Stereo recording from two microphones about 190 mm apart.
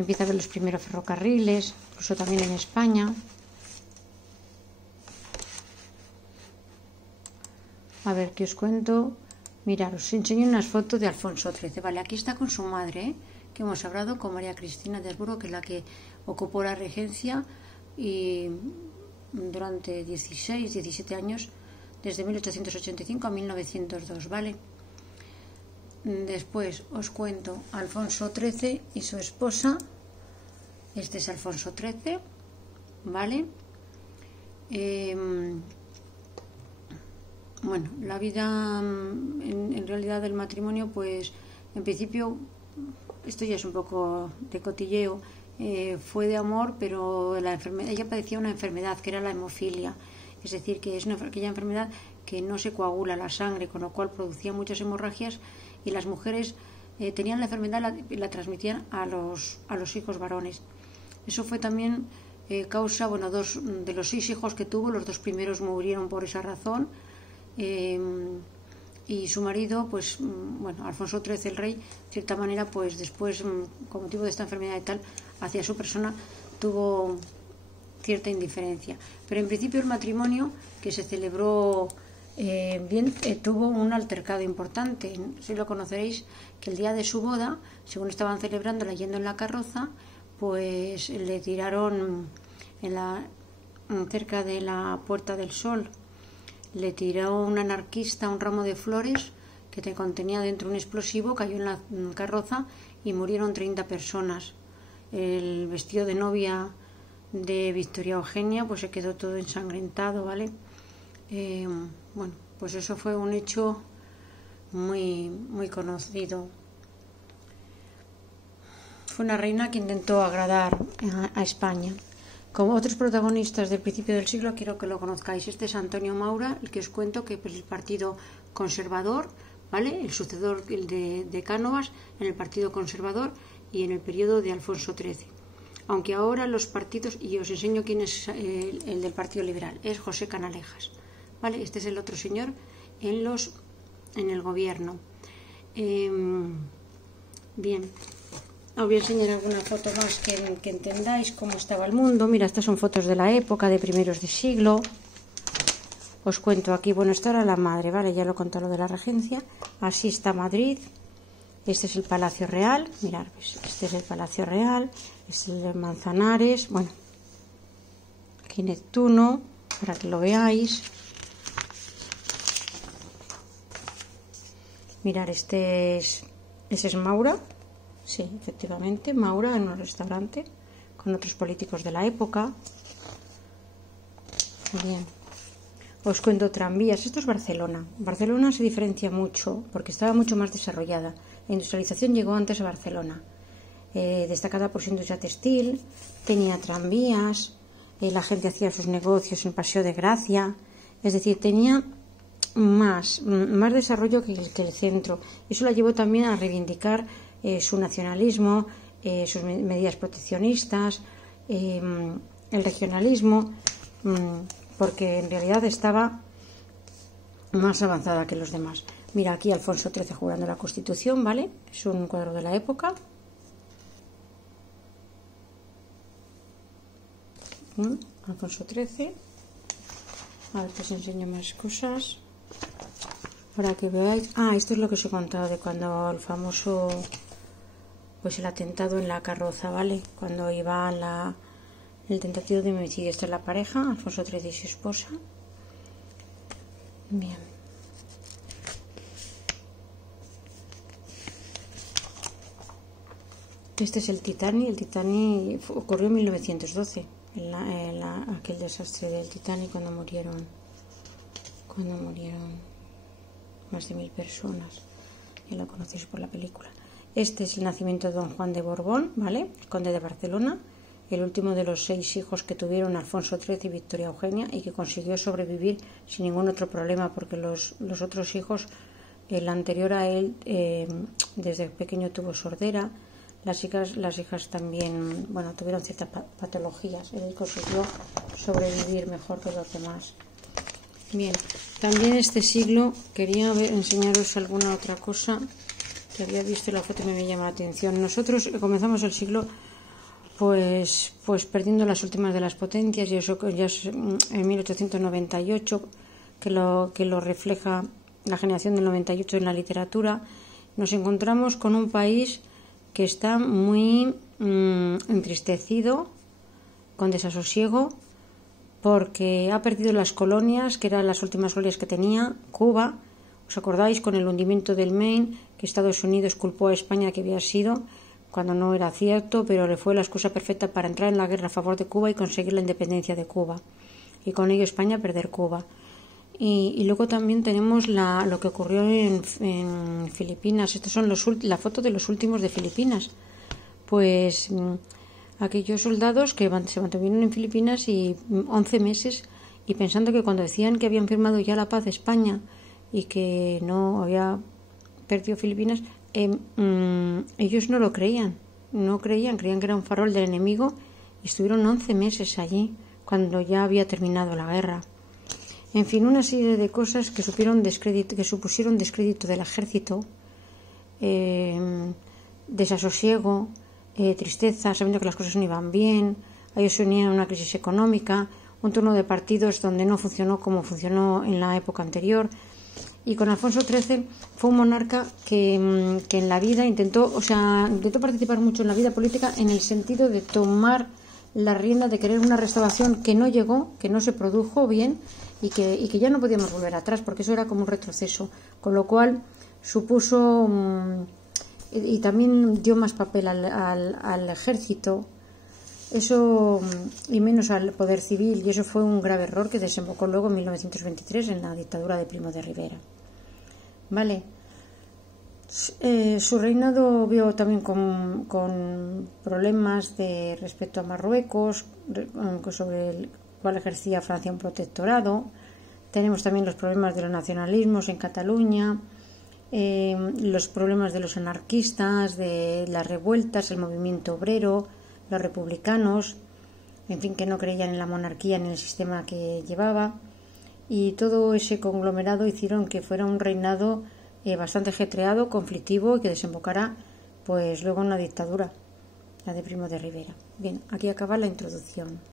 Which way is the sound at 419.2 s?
15° left (ahead or behind).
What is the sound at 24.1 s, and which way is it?
Speech, 5° left (ahead or behind).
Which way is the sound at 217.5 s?
15° left (ahead or behind).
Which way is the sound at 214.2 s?
15° left (ahead or behind).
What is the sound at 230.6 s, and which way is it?
Speech, 25° left (ahead or behind).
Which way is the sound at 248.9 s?
50° left (ahead or behind).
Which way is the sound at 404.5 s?
20° left (ahead or behind).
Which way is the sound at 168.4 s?
5° left (ahead or behind).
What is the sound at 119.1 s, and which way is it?
A woman's voice, centre (ahead or behind).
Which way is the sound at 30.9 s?
5° left (ahead or behind).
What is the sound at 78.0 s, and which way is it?
A woman's voice, 5° left (ahead or behind).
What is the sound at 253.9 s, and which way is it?
Speech, 20° left (ahead or behind).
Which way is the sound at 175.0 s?
10° left (ahead or behind).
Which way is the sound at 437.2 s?
10° left (ahead or behind).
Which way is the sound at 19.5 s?
5° left (ahead or behind).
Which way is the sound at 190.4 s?
10° left (ahead or behind).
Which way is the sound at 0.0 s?
Centre (ahead or behind).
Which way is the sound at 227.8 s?
20° left (ahead or behind).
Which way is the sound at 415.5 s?
15° left (ahead or behind).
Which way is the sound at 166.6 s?
10° left (ahead or behind).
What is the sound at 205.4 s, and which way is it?
Speech, 10° left (ahead or behind).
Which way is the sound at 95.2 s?
5° left (ahead or behind).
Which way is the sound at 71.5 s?
5° left (ahead or behind).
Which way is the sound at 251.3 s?
55° left (ahead or behind).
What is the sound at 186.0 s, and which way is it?
A woman's voice, 10° left (ahead or behind).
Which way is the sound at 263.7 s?
25° left (ahead or behind).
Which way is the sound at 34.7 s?
Centre (ahead or behind).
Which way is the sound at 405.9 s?
15° left (ahead or behind).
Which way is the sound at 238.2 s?
5° left (ahead or behind).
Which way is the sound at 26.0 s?
Centre (ahead or behind).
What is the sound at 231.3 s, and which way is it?
Speech, 35° left (ahead or behind).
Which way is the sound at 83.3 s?
10° left (ahead or behind).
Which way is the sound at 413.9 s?
15° left (ahead or behind).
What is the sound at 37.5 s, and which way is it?
A woman's voice, 5° left (ahead or behind).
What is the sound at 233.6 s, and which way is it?
Speech, 15° left (ahead or behind).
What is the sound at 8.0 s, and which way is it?
A woman's voice, 5° right (ahead or behind).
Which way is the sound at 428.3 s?
10° left (ahead or behind).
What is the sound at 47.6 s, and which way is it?
A man's voice, 5° left (ahead or behind).